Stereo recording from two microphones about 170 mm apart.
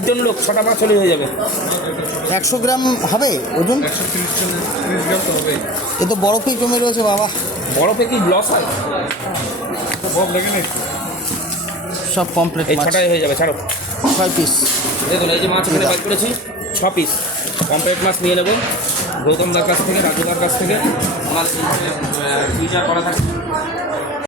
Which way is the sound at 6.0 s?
25° left (ahead or behind).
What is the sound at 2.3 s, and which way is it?
Speech, 20° left (ahead or behind).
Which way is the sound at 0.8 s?
70° left (ahead or behind).